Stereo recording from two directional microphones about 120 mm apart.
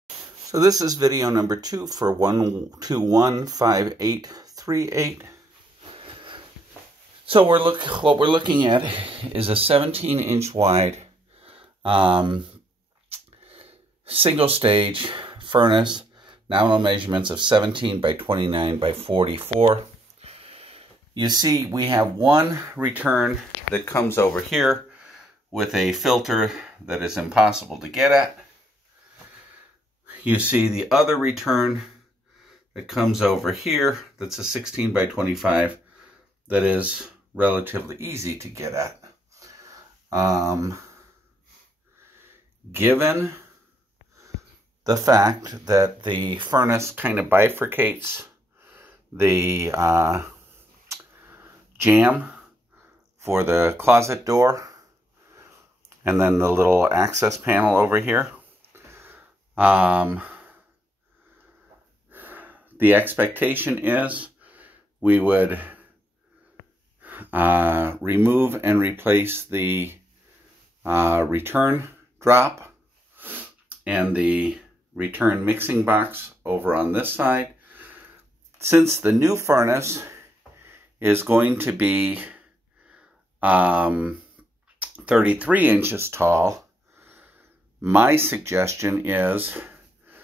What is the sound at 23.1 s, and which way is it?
Speech, centre (ahead or behind).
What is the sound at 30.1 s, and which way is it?
Speech, 10° right (ahead or behind).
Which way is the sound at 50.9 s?
20° right (ahead or behind).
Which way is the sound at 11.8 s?
45° right (ahead or behind).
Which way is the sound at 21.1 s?
35° right (ahead or behind).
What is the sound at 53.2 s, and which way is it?
Speech, 20° right (ahead or behind).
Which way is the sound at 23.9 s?
20° left (ahead or behind).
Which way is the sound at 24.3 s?
Centre (ahead or behind).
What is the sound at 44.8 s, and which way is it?
Speech, 30° right (ahead or behind).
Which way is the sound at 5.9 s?
50° right (ahead or behind).